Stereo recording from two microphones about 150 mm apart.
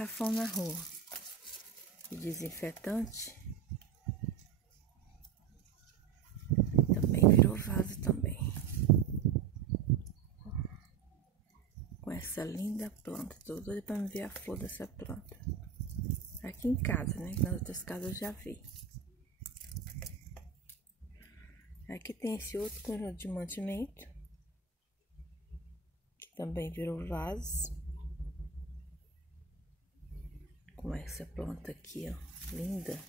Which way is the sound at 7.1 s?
15° left (ahead or behind).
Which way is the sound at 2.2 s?
15° left (ahead or behind).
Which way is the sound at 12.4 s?
20° left (ahead or behind).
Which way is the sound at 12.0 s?
15° left (ahead or behind).